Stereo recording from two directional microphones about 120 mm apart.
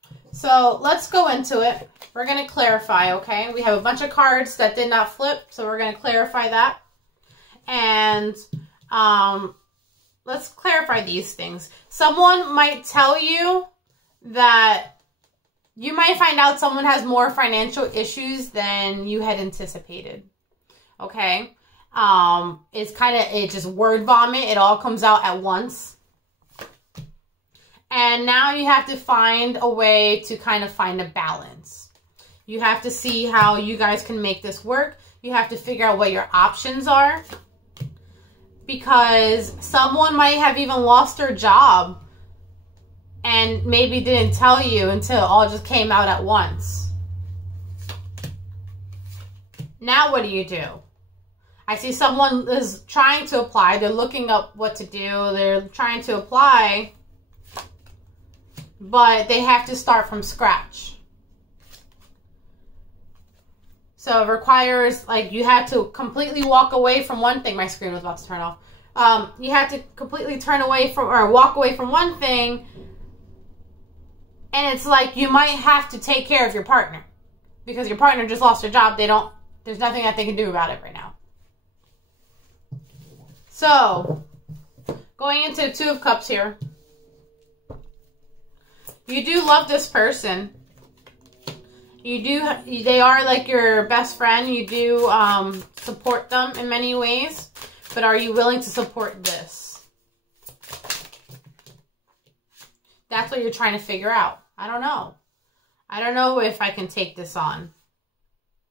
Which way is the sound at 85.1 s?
20° left (ahead or behind).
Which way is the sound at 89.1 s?
20° left (ahead or behind).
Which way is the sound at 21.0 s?
15° left (ahead or behind).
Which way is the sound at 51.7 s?
20° left (ahead or behind).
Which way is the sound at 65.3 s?
20° left (ahead or behind).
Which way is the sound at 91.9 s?
15° left (ahead or behind).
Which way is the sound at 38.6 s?
15° left (ahead or behind).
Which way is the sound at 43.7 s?
15° left (ahead or behind).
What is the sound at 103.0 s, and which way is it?
A woman's voice, 20° left (ahead or behind).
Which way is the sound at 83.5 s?
25° left (ahead or behind).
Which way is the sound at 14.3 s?
20° left (ahead or behind).